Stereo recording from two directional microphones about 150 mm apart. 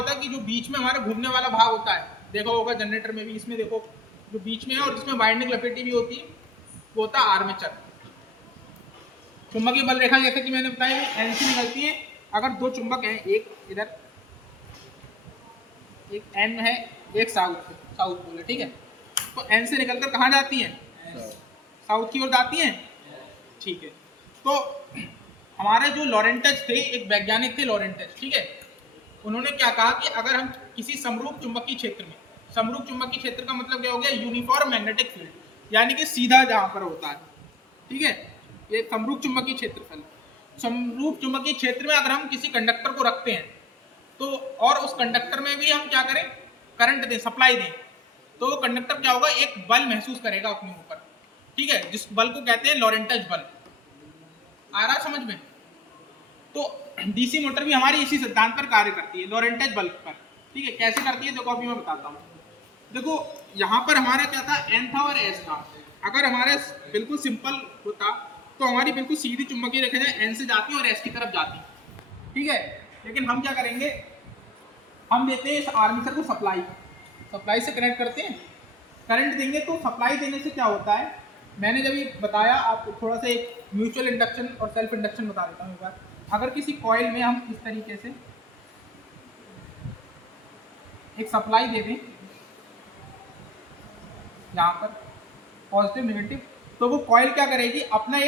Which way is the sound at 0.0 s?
35° right (ahead or behind).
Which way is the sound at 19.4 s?
15° right (ahead or behind).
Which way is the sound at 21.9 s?
25° right (ahead or behind).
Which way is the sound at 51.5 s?
35° right (ahead or behind).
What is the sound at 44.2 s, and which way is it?
A man's voice, 35° right (ahead or behind).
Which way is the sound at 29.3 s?
35° right (ahead or behind).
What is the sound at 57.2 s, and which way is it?
A man's voice, 5° right (ahead or behind).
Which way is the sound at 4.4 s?
30° right (ahead or behind).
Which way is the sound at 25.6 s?
15° right (ahead or behind).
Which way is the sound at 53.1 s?
35° right (ahead or behind).